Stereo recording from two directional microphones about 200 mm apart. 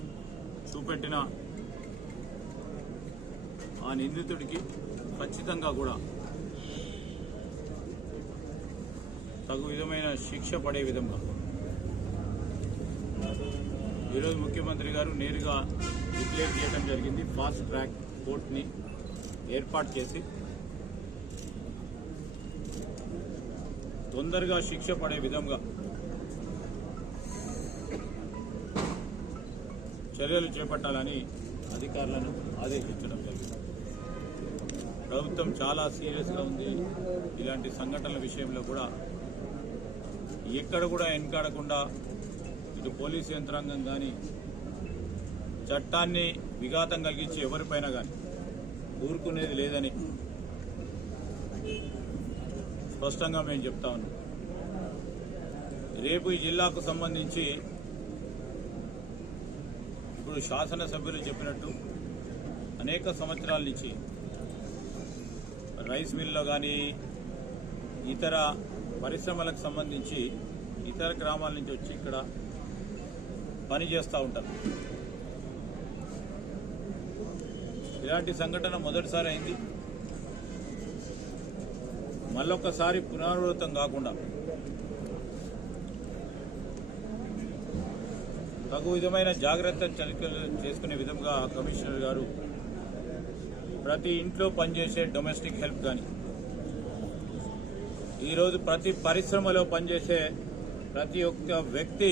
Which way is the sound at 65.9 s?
20° left (ahead or behind).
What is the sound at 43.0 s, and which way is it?
A man's voice, 20° left (ahead or behind).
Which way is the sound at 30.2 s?
20° left (ahead or behind).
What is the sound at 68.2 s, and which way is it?
A man's voice, 20° left (ahead or behind).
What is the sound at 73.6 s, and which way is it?
A man's voice, 20° left (ahead or behind).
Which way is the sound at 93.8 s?
20° left (ahead or behind).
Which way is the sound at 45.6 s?
20° left (ahead or behind).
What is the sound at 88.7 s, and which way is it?
A man's voice, 20° left (ahead or behind).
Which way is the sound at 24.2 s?
20° left (ahead or behind).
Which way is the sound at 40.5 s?
20° left (ahead or behind).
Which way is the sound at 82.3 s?
20° left (ahead or behind).